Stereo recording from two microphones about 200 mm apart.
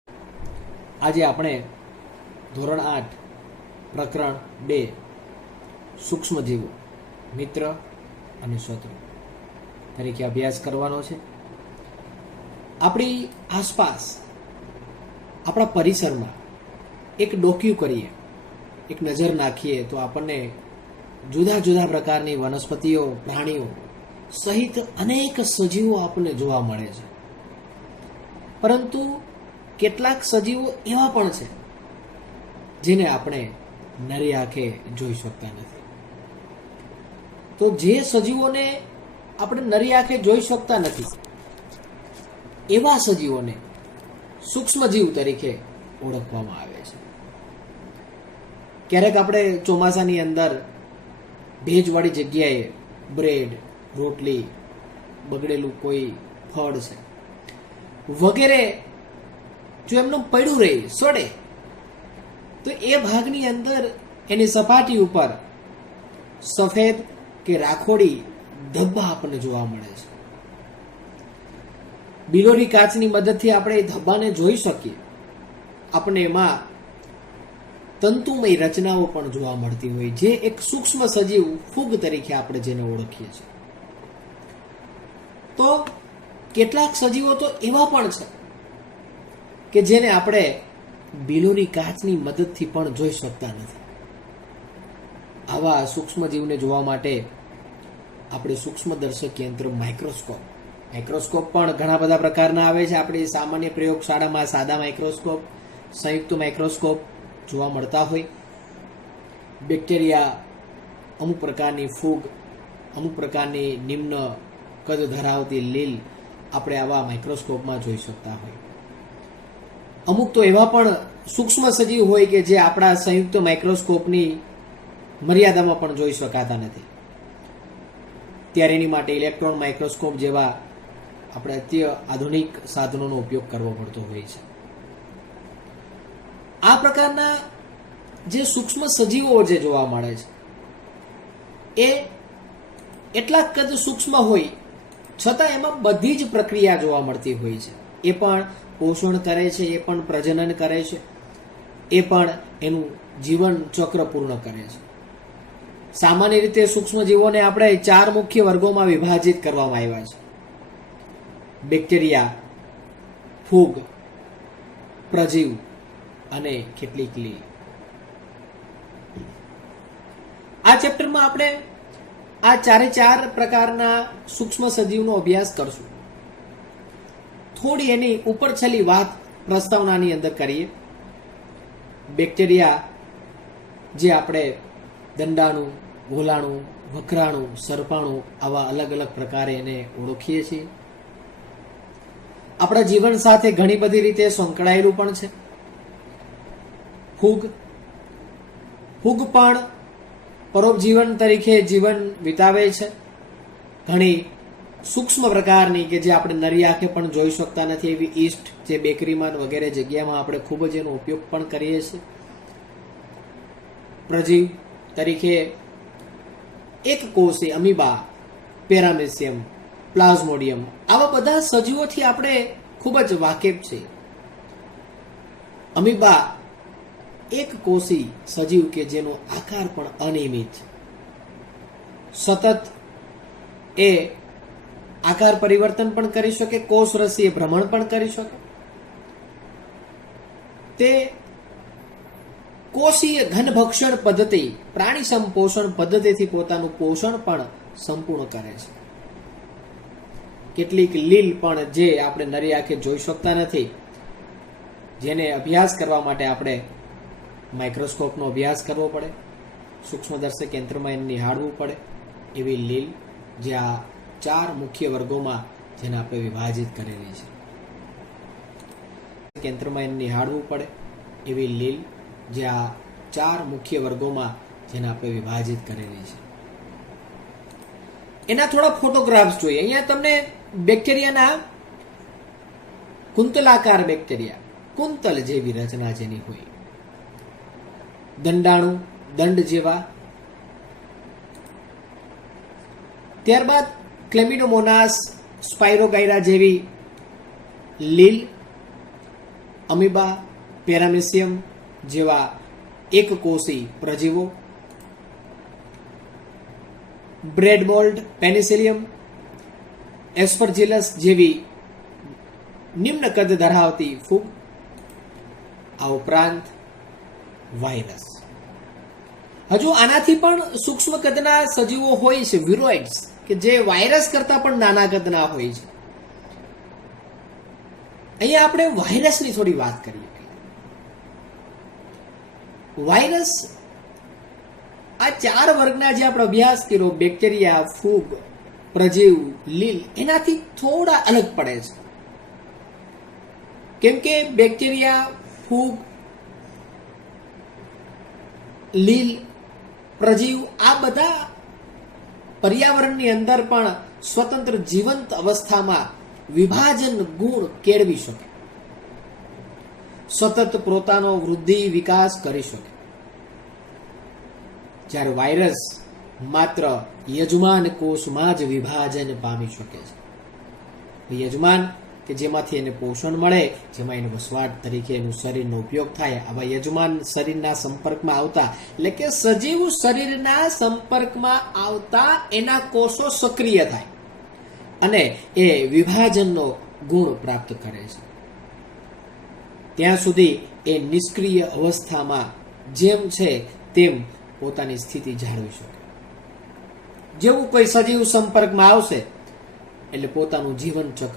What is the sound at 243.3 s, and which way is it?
Speech, 50° right (ahead or behind).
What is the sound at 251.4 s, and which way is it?
Speech, 50° right (ahead or behind).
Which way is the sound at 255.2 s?
45° right (ahead or behind).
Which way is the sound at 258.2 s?
50° right (ahead or behind).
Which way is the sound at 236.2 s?
50° right (ahead or behind).